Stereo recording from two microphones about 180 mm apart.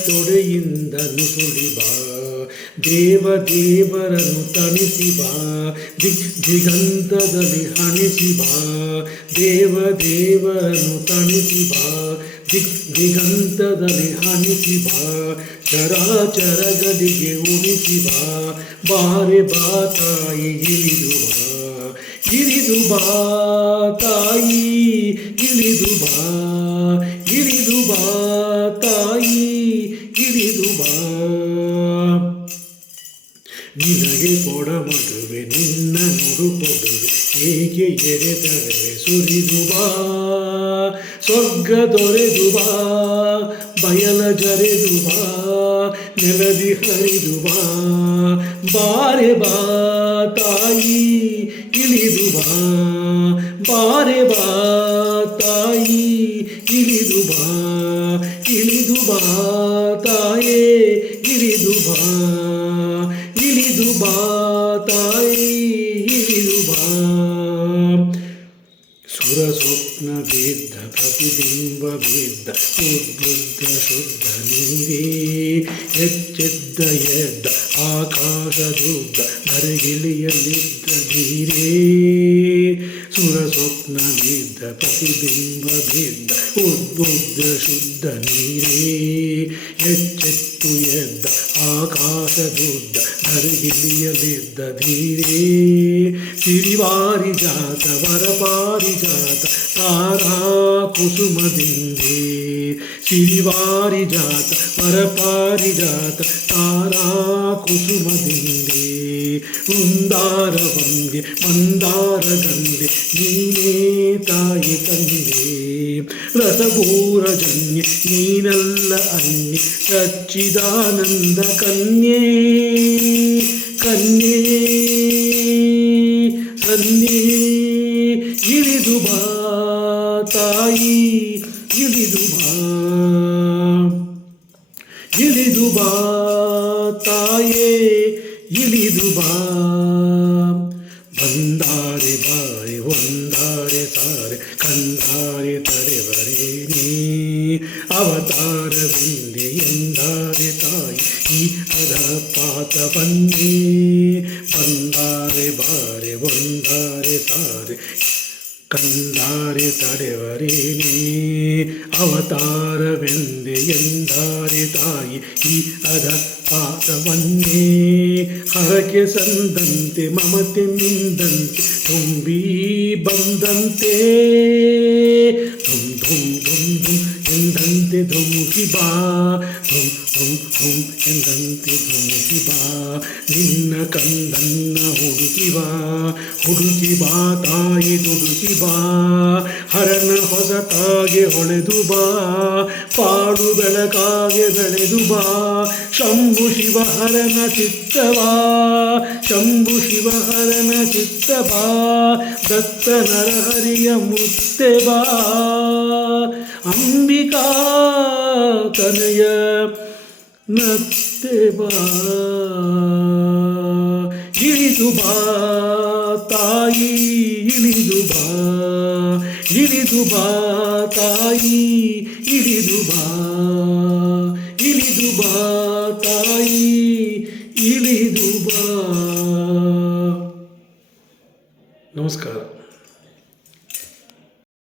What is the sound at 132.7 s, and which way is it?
Music, centre (ahead or behind).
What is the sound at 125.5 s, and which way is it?
Music, 10° right (ahead or behind).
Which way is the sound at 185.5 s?
Centre (ahead or behind).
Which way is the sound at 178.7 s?
10° right (ahead or behind).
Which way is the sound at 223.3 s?
10° right (ahead or behind).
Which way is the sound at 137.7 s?
5° right (ahead or behind).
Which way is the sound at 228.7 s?
Centre (ahead or behind).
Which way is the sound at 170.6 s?
10° right (ahead or behind).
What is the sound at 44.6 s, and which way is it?
Jingle bell, 45° left (ahead or behind).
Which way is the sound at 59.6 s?
5° right (ahead or behind).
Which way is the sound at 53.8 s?
Centre (ahead or behind).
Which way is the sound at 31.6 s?
5° left (ahead or behind).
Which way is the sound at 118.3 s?
5° right (ahead or behind).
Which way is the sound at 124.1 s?
45° left (ahead or behind).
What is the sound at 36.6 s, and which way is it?
Music, 45° left (ahead or behind).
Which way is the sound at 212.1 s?
10° right (ahead or behind).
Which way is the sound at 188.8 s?
5° left (ahead or behind).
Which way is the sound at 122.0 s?
10° right (ahead or behind).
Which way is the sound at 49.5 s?
Centre (ahead or behind).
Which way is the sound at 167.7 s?
5° right (ahead or behind).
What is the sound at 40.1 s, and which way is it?
Mantra, centre (ahead or behind).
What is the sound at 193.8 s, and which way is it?
Music, 5° right (ahead or behind).